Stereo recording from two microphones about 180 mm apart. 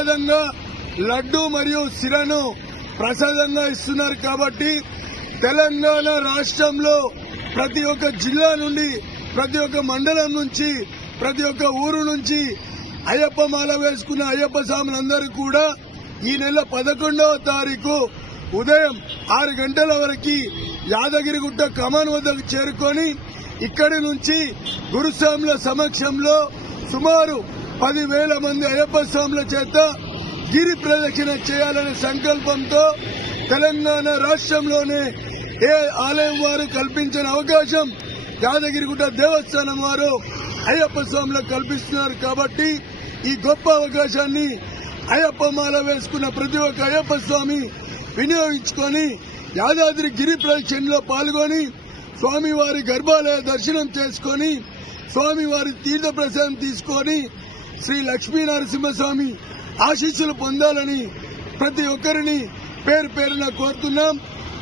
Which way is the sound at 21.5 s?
15° right (ahead or behind).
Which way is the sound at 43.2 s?
15° right (ahead or behind).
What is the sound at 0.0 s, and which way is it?
A man's voice, 15° right (ahead or behind).